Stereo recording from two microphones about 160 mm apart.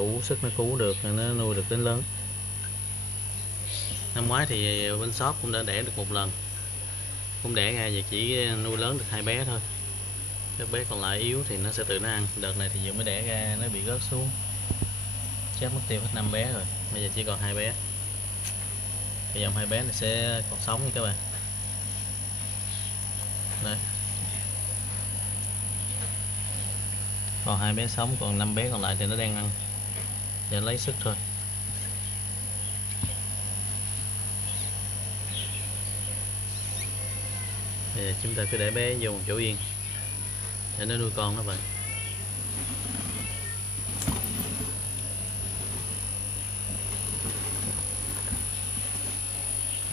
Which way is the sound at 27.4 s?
15° left (ahead or behind).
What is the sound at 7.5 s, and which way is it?
Speech, 5° right (ahead or behind).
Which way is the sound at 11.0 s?
10° right (ahead or behind).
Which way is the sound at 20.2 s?
30° left (ahead or behind).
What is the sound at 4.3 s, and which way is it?
Speech, 5° right (ahead or behind).